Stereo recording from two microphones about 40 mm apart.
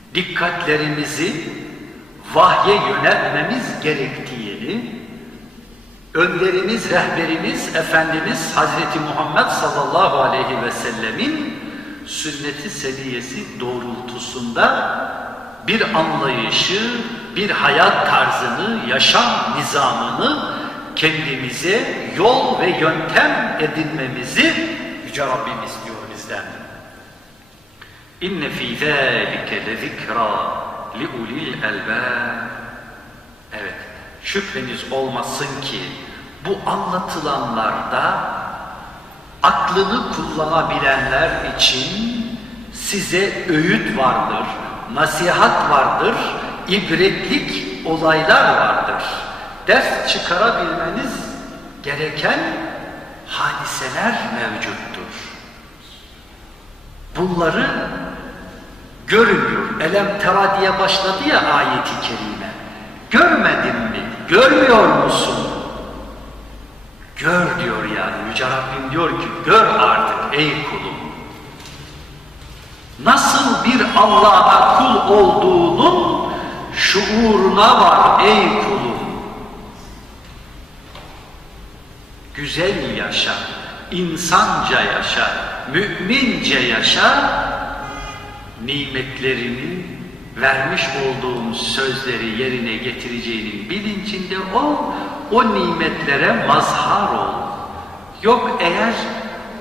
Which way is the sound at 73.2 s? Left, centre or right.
Centre.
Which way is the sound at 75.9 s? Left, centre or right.
Centre.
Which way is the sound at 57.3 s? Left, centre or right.
Centre.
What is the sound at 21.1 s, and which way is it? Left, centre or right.
A man's voice, centre.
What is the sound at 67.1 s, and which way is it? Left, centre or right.
A man's voice, centre.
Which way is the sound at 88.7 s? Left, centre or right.
Centre.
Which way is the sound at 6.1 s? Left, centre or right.
Centre.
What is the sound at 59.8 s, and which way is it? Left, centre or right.
A man's voice, centre.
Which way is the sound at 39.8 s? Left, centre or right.
Centre.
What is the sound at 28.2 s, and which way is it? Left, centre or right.
A man's voice, centre.